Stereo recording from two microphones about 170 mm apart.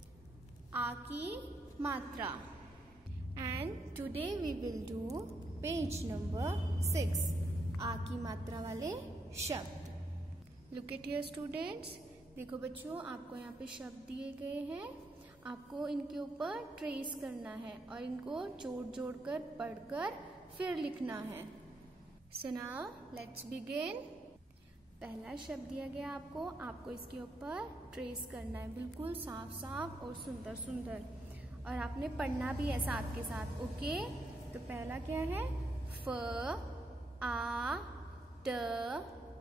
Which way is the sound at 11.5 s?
70° right (ahead or behind).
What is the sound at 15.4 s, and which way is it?
A woman's voice, 5° right (ahead or behind).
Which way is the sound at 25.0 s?
5° right (ahead or behind).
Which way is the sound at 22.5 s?
15° right (ahead or behind).